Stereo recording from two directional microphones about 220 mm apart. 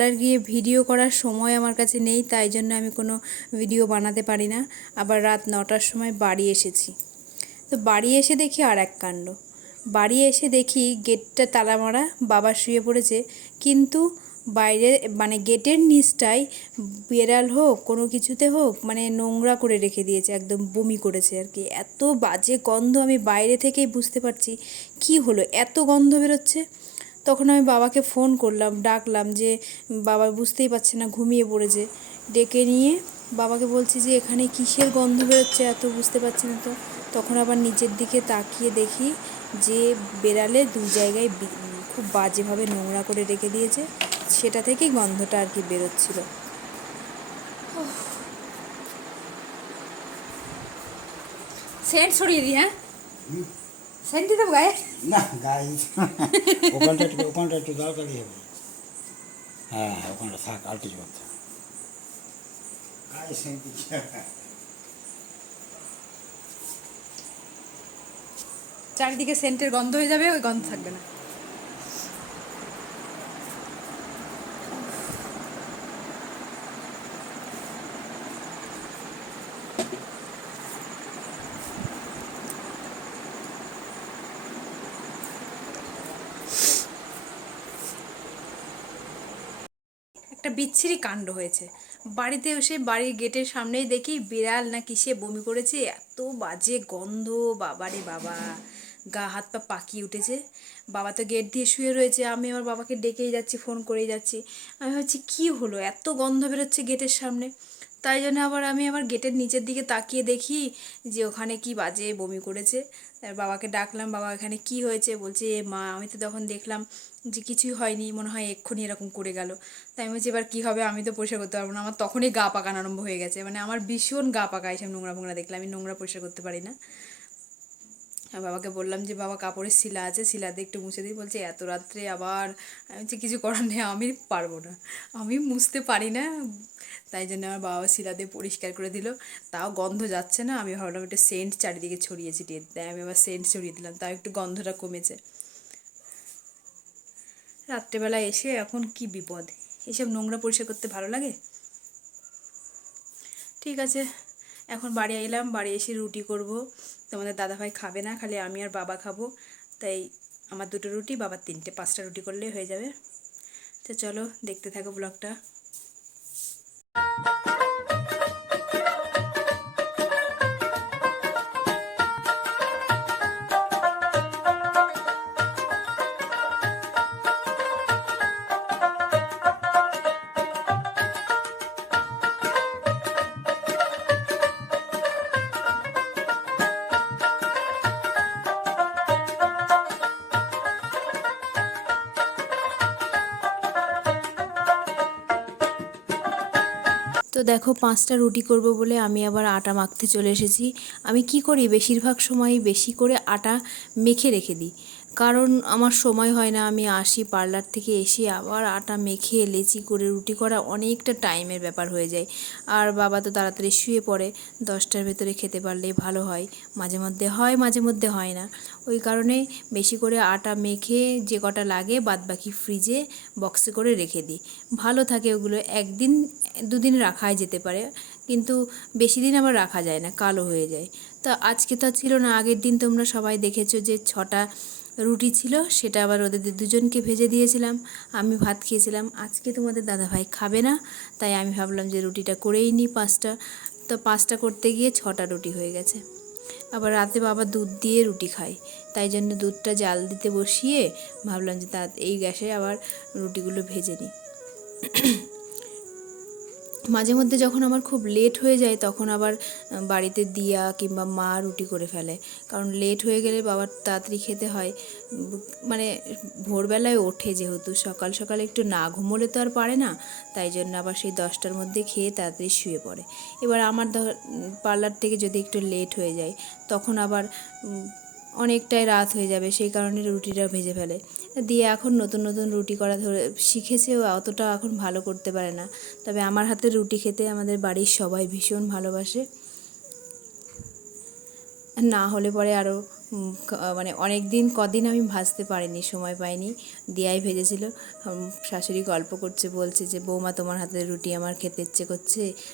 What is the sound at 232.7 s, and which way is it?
Speech, 45° right (ahead or behind).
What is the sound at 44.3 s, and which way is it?
Speech, 35° right (ahead or behind).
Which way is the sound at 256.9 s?
40° right (ahead or behind).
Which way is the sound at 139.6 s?
Centre (ahead or behind).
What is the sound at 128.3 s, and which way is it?
A woman's voice, centre (ahead or behind).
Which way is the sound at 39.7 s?
35° right (ahead or behind).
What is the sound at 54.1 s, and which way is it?
A woman's voice, 15° right (ahead or behind).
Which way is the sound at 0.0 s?
40° right (ahead or behind).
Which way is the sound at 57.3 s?
35° left (ahead or behind).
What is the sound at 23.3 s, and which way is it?
Speech, 35° right (ahead or behind).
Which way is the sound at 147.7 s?
5° left (ahead or behind).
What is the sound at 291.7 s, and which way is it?
Speech, 35° right (ahead or behind).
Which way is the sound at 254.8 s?
40° right (ahead or behind).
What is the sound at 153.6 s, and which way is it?
A woman's voice, 5° left (ahead or behind).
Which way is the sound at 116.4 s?
5° left (ahead or behind).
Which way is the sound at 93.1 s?
5° left (ahead or behind).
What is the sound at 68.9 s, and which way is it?
A woman's voice, 10° right (ahead or behind).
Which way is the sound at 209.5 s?
50° right (ahead or behind).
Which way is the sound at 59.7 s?
30° left (ahead or behind).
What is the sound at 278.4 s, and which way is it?
Speech, 40° right (ahead or behind).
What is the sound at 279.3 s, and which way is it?
Speech, 35° right (ahead or behind).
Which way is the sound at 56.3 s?
20° right (ahead or behind).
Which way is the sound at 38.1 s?
35° right (ahead or behind).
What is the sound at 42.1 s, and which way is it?
Speech, 35° right (ahead or behind).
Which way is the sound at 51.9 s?
15° right (ahead or behind).